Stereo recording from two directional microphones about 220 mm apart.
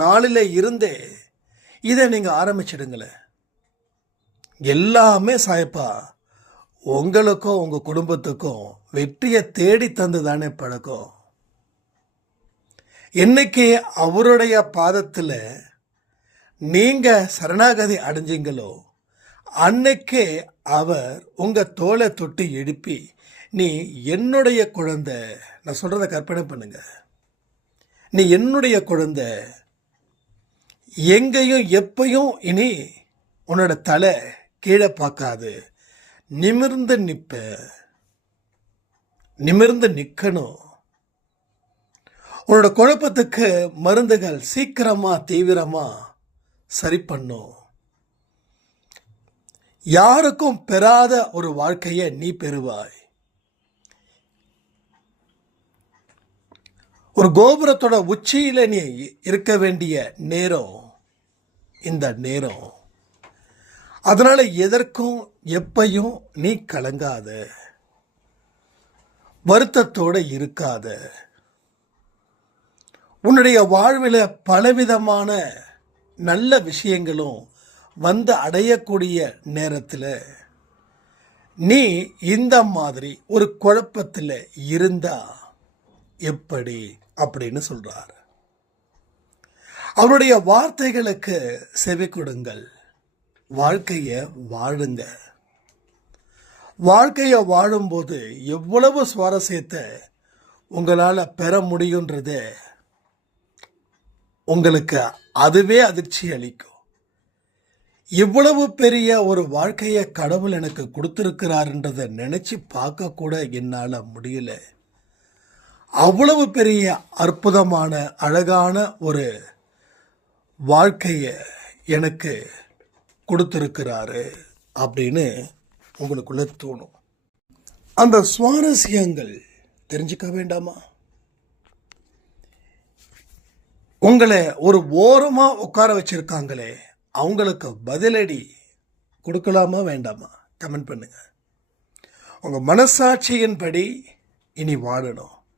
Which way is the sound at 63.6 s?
55° right (ahead or behind).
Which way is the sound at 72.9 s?
60° right (ahead or behind).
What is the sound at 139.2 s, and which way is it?
A man's voice, 40° right (ahead or behind).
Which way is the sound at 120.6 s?
55° right (ahead or behind).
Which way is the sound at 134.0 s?
55° right (ahead or behind).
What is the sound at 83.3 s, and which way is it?
A man's voice, 55° right (ahead or behind).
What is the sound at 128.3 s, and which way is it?
A man's voice, 35° right (ahead or behind).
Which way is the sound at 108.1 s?
55° right (ahead or behind).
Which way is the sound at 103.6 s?
55° right (ahead or behind).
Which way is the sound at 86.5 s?
60° right (ahead or behind).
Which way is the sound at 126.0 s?
20° right (ahead or behind).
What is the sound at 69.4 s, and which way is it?
Speech, 55° right (ahead or behind).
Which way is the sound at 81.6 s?
55° right (ahead or behind).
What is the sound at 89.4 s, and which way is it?
A man's voice, 55° right (ahead or behind).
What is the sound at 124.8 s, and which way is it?
A man's voice, 50° right (ahead or behind).